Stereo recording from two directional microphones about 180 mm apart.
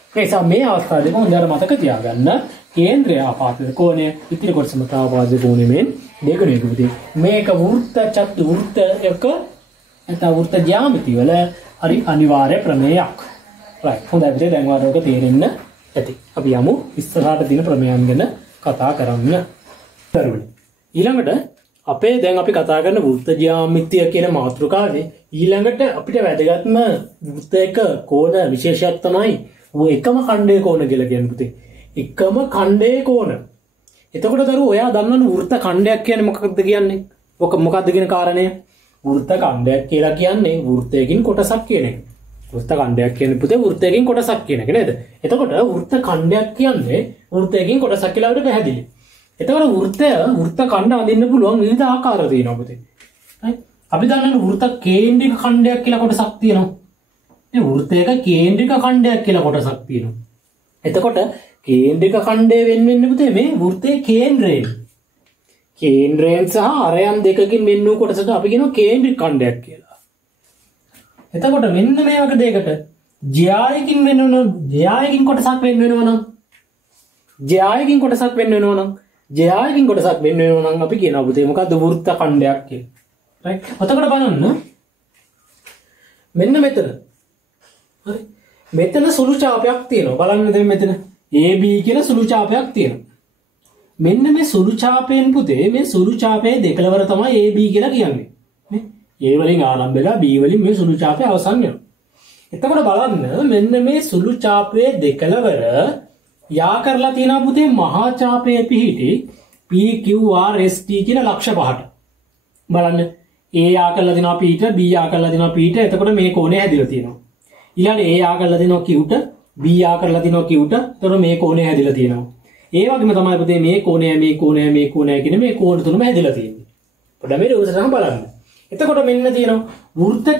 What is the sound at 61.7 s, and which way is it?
Speech, 10° right (ahead or behind).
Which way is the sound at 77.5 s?
15° right (ahead or behind).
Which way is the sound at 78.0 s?
Centre (ahead or behind).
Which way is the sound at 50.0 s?
Centre (ahead or behind).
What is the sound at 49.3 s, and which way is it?
Speech, 15° right (ahead or behind).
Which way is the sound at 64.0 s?
5° left (ahead or behind).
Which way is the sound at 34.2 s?
15° right (ahead or behind).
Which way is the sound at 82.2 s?
Centre (ahead or behind).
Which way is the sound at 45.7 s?
15° right (ahead or behind).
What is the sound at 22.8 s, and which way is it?
Speech, 15° right (ahead or behind).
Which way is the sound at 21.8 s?
Centre (ahead or behind).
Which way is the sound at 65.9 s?
5° right (ahead or behind).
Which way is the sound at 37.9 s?
15° right (ahead or behind).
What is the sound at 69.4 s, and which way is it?
Speech, 10° right (ahead or behind).